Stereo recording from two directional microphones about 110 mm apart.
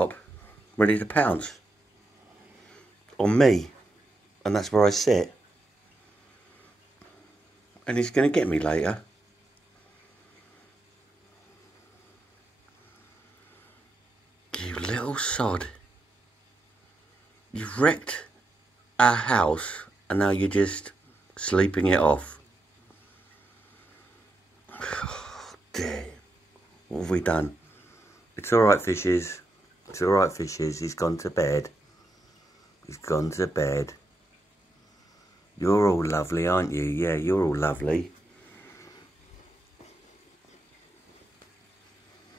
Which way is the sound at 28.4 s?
25° left (ahead or behind).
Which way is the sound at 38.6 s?
20° left (ahead or behind).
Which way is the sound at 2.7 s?
10° left (ahead or behind).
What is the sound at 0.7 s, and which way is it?
Speech, 15° left (ahead or behind).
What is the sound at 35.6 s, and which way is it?
Speech, 25° left (ahead or behind).